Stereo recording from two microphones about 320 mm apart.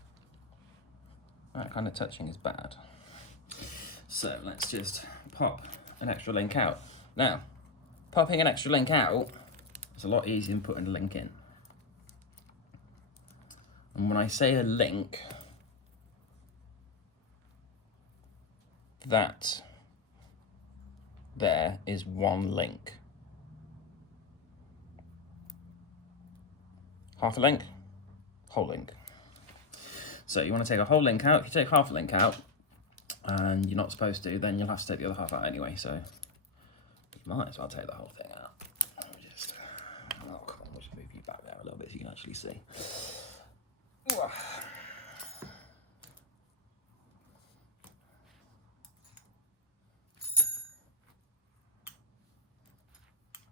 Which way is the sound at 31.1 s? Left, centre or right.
Left.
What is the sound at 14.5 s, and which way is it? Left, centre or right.
Speech, left.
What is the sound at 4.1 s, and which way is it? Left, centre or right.
Speech, left.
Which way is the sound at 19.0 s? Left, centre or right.
Centre.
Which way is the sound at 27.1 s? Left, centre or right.
Centre.